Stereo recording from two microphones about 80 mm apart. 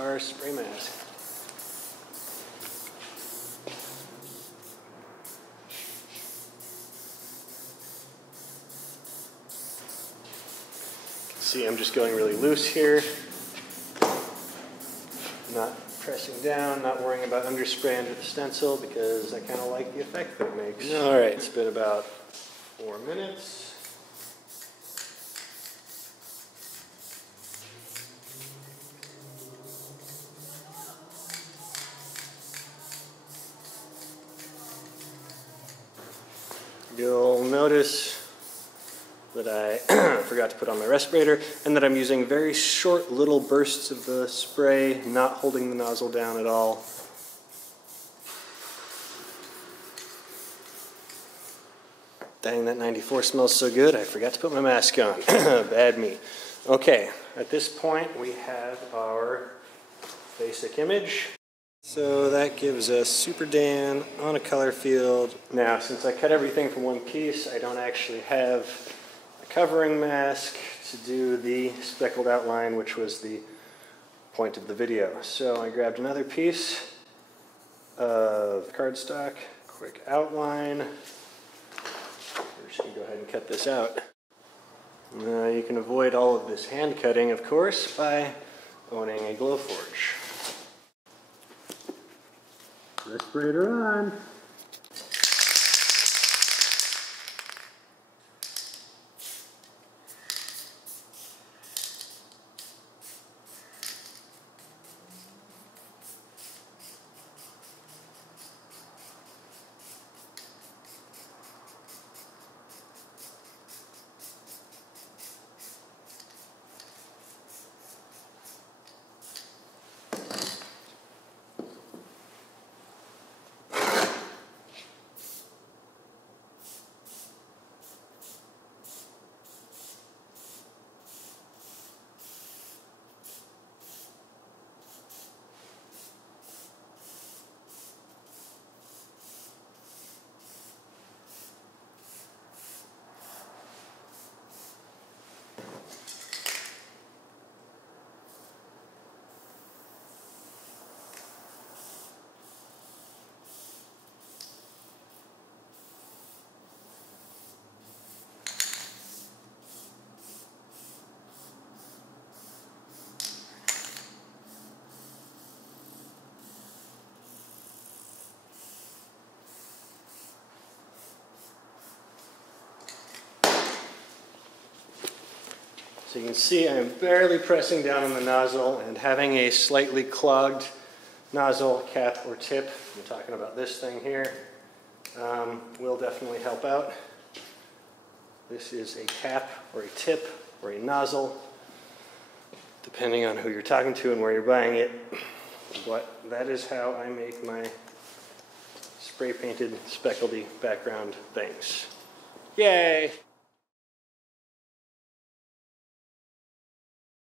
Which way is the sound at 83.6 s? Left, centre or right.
Left.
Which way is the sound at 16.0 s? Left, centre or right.
Centre.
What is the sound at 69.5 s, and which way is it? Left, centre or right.
Speech, centre.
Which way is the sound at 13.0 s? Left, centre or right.
Centre.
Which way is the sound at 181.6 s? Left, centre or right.
Centre.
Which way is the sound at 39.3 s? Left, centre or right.
Centre.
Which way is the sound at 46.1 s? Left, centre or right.
Centre.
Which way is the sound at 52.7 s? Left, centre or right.
Left.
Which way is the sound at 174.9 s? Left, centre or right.
Left.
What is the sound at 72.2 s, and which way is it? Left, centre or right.
Speech, centre.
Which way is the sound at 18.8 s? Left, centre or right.
Centre.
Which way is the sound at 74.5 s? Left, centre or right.
Centre.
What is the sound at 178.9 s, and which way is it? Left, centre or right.
Speech, left.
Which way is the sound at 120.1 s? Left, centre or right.
Centre.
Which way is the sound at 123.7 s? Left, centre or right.
Centre.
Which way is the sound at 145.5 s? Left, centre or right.
Centre.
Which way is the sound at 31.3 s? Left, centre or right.
Centre.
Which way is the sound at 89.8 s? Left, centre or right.
Centre.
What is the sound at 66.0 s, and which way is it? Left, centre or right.
Speech, centre.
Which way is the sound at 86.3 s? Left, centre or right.
Centre.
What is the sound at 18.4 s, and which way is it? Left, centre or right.
Speech, centre.